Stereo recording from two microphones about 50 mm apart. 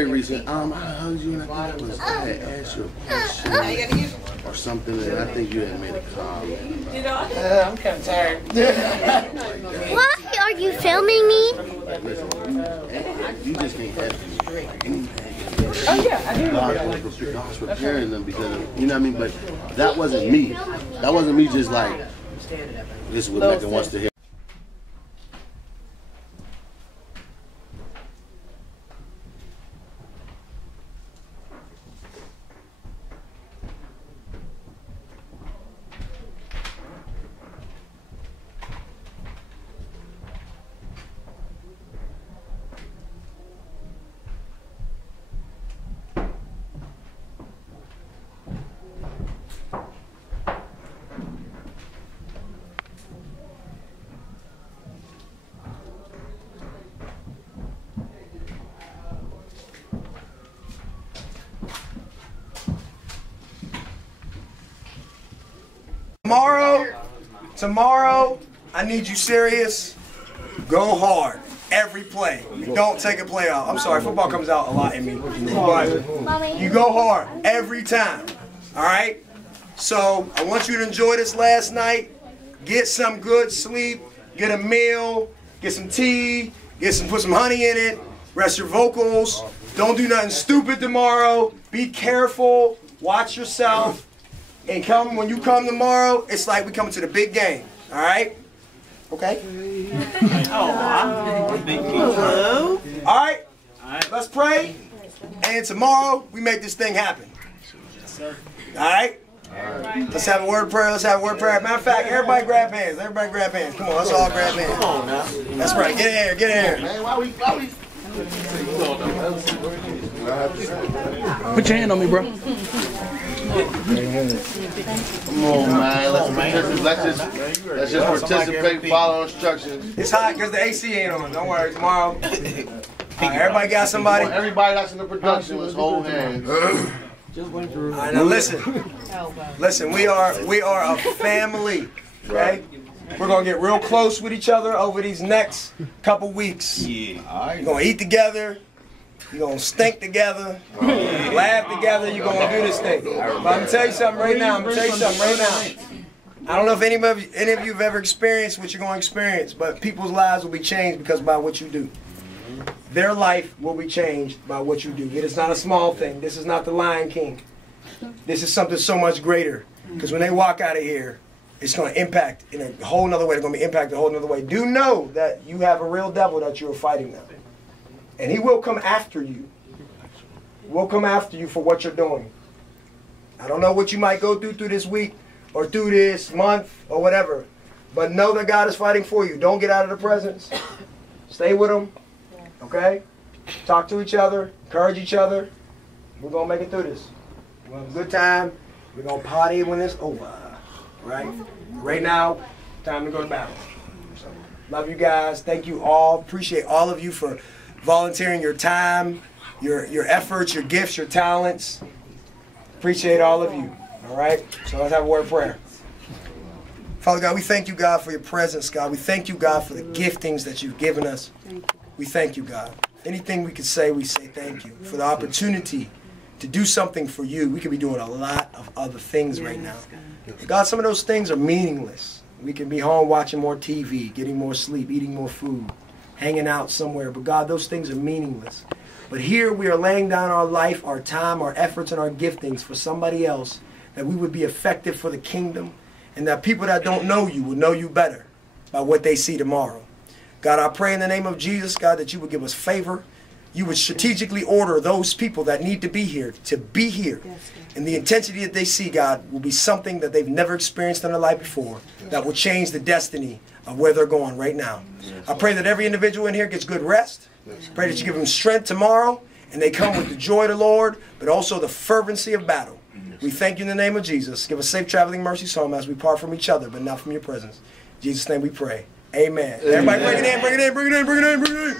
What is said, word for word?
Recent, um, I hugged you and I think I was I had asked you a question or something, and I think you had made a comment. You know, uh, I'm kind of tired. Why are you filming me? Like, listen, you just can't have anything. Oh yeah, I do. God was, God was preparing them because of, you know what I mean. But that wasn't me. That wasn't me. Just like this is what Mecca wants to hear. Tomorrow, tomorrow, I need you serious. Go hard. Every play. Don't take a play out. I'm sorry, football comes out a lot in me. But you go hard every time. All right? So I want you to enjoy this last night. Get some good sleep. Get a meal. Get some tea. Get some, put some honey in it. Rest your vocals. Don't do nothing stupid tomorrow. Be careful. Watch yourself. And come when you come tomorrow, it's like we coming to the big game. All right? Okay? Oh, big hello. All right? All right. Let's pray. And tomorrow, we make this thing happen. Yes, sir. All right? All right. Let's have a word of prayer. Let's have a word of prayer. Matter of fact, everybody grab hands. Everybody grab hands. Come on, let's all grab hands. Come on now. That's right. Get in here. Get in here. Man, why we, why we... Put your hand on me, bro. Come on, man. Let's, let's, let's just let's just participate, follow instructions. It's hot because the A C ain't on. Don't worry. Tomorrow. Right, everybody got somebody? Everybody that's in the production was hold hands. Just went through. All right, now listen. Listen, we are we are a family. Okay? We're gonna get real close with each other over these next couple weeks. Yeah. All right. We're gonna eat together. You're going to stink together, oh, yeah. laugh together, you're going to do this thing. But I'm going to tell you something right now, I'm going to tell you something right now. I don't know if any of, you, any of you have ever experienced what you're going to experience, but people's lives will be changed because by what you do. Their life will be changed by what you do. It is not a small thing. This is not the Lion King. This is something so much greater. Because when they walk out of here, it's going to impact in a whole nother way. They're going to be impacted a whole nother way. Do know that you have a real devil that you're fighting now. And he will come after you. He will come after you for what you're doing. I don't know what you might go through through this week or through this month or whatever. But know that God is fighting for you. Don't get out of the presence. Stay with him. Okay? Talk to each other. Encourage each other. We're going to make it through this. We'll have a good time. We're going to party when it's over. Right? Right now, time to go to battle. So, love you guys. Thank you all. Appreciate all of you for volunteering your time, your your efforts, your gifts, your talents. Appreciate all of you. All right? So let's have a word of prayer. Father God, we thank you, God, for your presence, God. We thank you, God, for the giftings that you've given us. We thank you, God. Anything we could say, we say thank you. For the opportunity to do something for you. We could be doing a lot of other things right now. But God, some of those things are meaningless. We can be home watching more T V, getting more sleep, eating more food, hanging out somewhere. But God, those things are meaningless. But here we are laying down our life, our time, our efforts, and our giftings for somebody else, that we would be effective for the kingdom, and that people that don't know you will know you better by what they see tomorrow. God, I pray in the name of Jesus, God, that you would give us favor. You would strategically order those people that need to be here to be here. And the intensity that they see, God, will be something that they've never experienced in their life before, that will change the destiny of where they're going right now. I pray that every individual in here gets good rest. Pray that you give them strength tomorrow, and they come with the joy of the Lord, but also the fervency of battle. We thank you in the name of Jesus. Give us safe traveling mercies home as we part from each other, but not from your presence. In Jesus' name we pray. Amen. Amen. Everybody bring it in, bring it in, bring it in, bring it in, bring it in.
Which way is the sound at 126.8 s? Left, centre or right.
Centre.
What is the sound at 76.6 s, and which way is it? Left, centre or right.
A man's voice, centre.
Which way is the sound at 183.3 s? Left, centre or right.
Left.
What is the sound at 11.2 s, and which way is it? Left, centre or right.
A child's voice, centre.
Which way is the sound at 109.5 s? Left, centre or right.
Centre.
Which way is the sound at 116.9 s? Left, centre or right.
Centre.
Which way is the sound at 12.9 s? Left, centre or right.
Left.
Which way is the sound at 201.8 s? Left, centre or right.
Centre.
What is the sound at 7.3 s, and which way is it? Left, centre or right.
A man's voice, centre.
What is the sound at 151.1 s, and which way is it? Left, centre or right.
Speech, centre.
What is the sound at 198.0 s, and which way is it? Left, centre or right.
Speech, centre.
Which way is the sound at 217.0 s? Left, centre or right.
Centre.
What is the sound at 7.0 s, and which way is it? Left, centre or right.
A man's voice, centre.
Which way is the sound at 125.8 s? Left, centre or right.
Centre.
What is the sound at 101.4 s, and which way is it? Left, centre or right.
A man's voice, left.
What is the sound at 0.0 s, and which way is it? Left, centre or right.
Speech, left.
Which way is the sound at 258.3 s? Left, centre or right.
Centre.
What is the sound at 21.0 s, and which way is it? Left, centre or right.
Speech, left.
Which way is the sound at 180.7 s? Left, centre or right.
Left.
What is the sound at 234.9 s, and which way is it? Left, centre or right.
A man's voice, right.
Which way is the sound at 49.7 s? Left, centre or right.
Left.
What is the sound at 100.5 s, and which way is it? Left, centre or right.
Speech, left.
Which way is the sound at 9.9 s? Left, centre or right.
Centre.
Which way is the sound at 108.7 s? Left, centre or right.
Centre.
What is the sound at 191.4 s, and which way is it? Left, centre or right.
Speech, centre.